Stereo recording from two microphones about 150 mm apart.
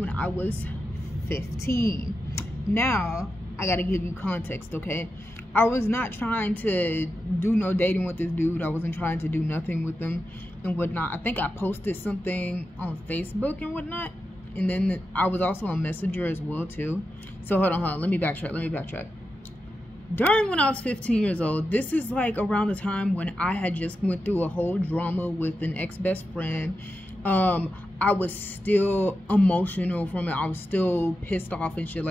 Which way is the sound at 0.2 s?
10° left (ahead or behind).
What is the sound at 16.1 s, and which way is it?
Speech, 15° left (ahead or behind).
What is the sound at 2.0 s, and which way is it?
Speech, 15° left (ahead or behind).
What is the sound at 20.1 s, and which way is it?
Speech, 10° left (ahead or behind).